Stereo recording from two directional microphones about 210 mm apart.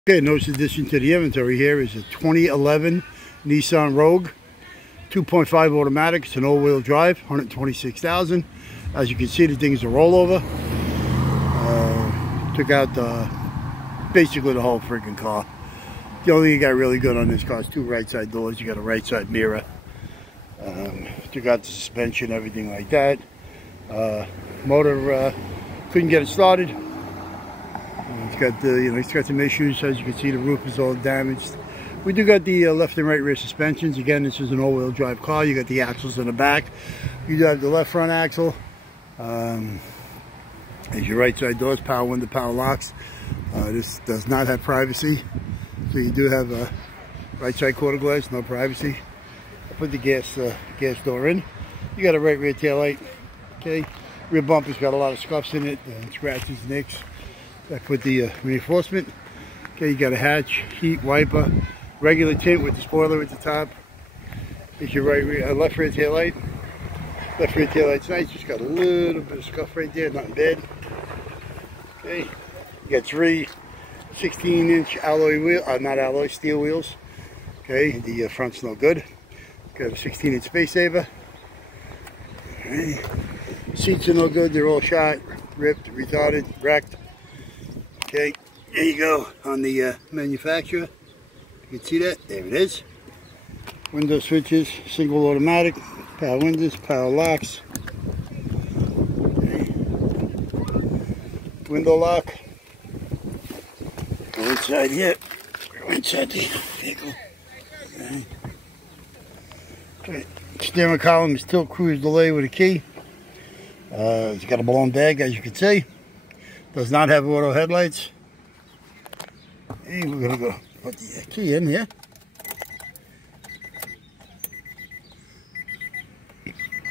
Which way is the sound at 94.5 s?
5° left (ahead or behind).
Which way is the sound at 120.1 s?
20° right (ahead or behind).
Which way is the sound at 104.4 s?
10° left (ahead or behind).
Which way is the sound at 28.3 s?
15° left (ahead or behind).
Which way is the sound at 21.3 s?
Centre (ahead or behind).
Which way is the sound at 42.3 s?
10° left (ahead or behind).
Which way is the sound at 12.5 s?
5° left (ahead or behind).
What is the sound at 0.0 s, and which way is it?
Speech, centre (ahead or behind).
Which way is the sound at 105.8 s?
20° left (ahead or behind).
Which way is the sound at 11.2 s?
20° right (ahead or behind).